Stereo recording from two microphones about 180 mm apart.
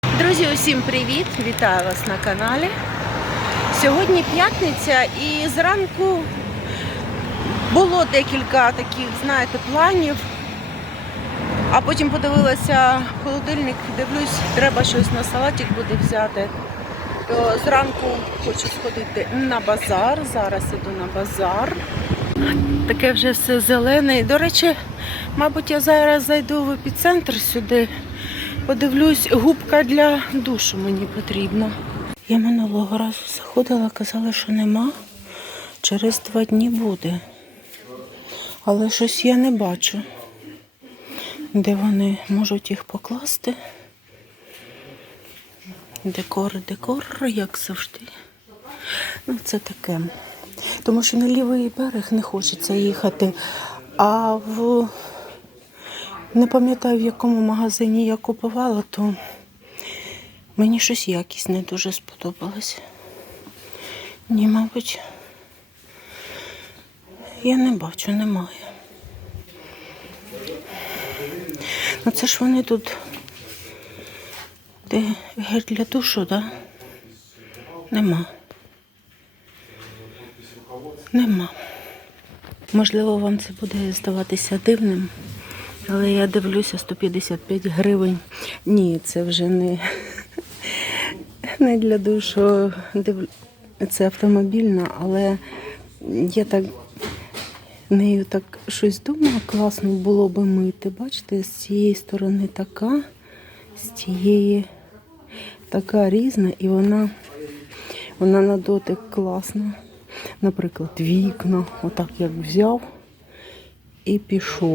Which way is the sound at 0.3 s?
Centre (ahead or behind).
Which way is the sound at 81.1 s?
5° right (ahead or behind).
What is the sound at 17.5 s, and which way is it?
Speech, centre (ahead or behind).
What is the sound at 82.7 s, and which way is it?
Speech, 10° right (ahead or behind).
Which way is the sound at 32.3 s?
15° right (ahead or behind).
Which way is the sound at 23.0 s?
10° right (ahead or behind).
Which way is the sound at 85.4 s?
5° right (ahead or behind).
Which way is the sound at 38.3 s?
25° right (ahead or behind).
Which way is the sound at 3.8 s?
Centre (ahead or behind).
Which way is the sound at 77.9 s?
5° right (ahead or behind).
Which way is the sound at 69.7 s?
Centre (ahead or behind).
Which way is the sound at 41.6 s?
5° right (ahead or behind).